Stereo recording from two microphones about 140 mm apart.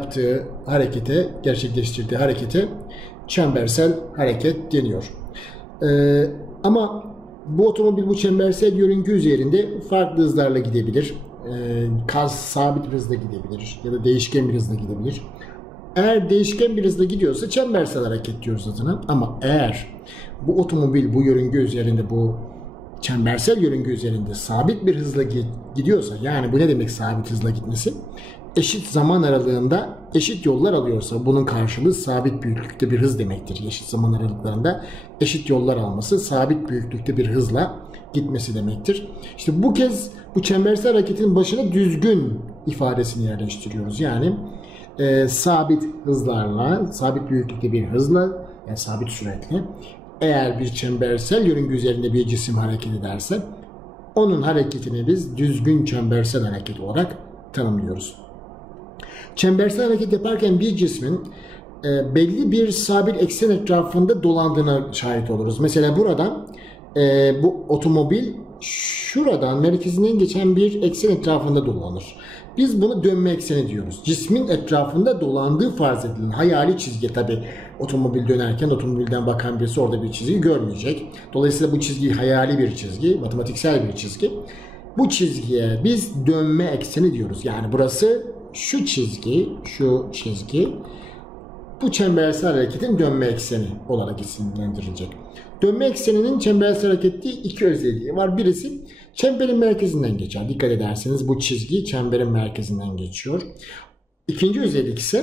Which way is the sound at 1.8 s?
5° left (ahead or behind).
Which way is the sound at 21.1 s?
10° left (ahead or behind).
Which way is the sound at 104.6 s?
10° left (ahead or behind).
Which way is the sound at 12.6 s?
10° left (ahead or behind).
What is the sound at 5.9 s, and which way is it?
Speech, 40° left (ahead or behind).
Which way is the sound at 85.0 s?
10° left (ahead or behind).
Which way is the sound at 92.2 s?
10° left (ahead or behind).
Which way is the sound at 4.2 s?
5° left (ahead or behind).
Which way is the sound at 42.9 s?
10° left (ahead or behind).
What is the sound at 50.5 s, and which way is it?
Speech, 10° left (ahead or behind).